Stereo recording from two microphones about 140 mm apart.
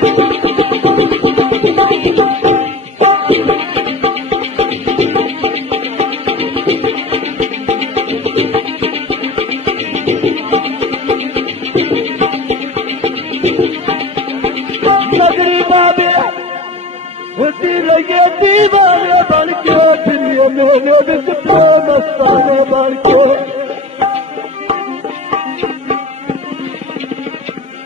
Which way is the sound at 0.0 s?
45° right (ahead or behind).